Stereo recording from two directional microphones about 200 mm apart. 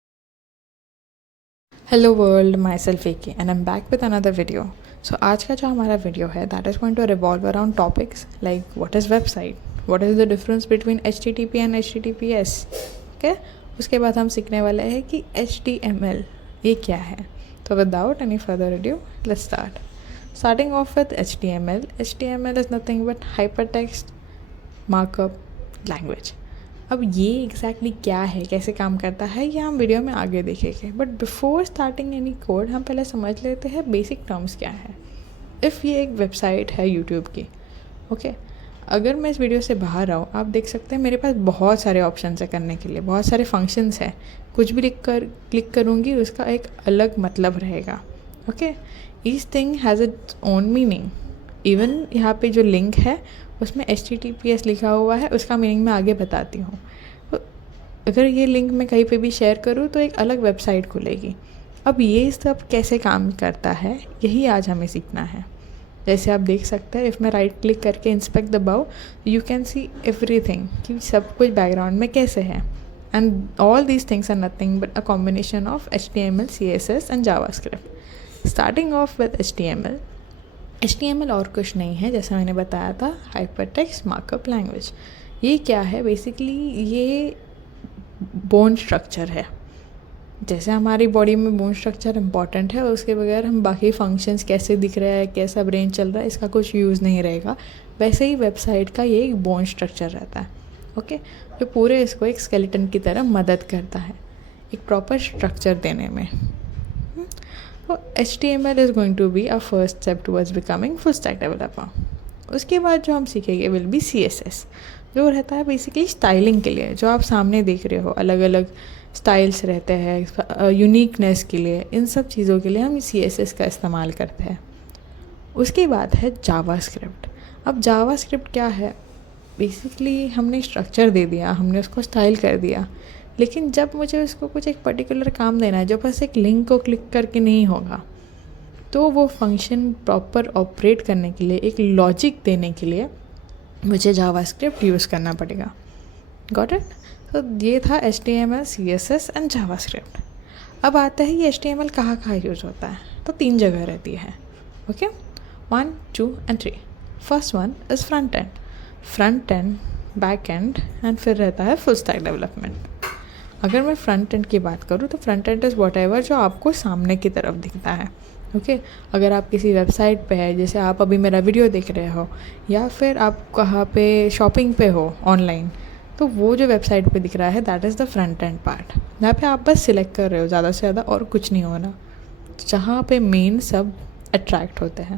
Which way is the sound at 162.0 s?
40° right (ahead or behind).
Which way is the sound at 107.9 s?
40° right (ahead or behind).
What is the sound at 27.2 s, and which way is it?
A woman's voice, 30° right (ahead or behind).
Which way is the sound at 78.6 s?
40° right (ahead or behind).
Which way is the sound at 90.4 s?
40° right (ahead or behind).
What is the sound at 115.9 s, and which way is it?
A woman's voice, 35° right (ahead or behind).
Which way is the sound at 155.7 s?
35° right (ahead or behind).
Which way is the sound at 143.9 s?
45° right (ahead or behind).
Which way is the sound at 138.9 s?
40° right (ahead or behind).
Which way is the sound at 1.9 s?
35° right (ahead or behind).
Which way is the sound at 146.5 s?
40° right (ahead or behind).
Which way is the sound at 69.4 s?
40° right (ahead or behind).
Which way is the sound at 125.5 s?
35° right (ahead or behind).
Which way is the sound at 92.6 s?
35° right (ahead or behind).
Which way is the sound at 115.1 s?
40° right (ahead or behind).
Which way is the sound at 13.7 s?
35° right (ahead or behind).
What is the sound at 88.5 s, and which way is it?
A woman's voice, 40° right (ahead or behind).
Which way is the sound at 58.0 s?
35° right (ahead or behind).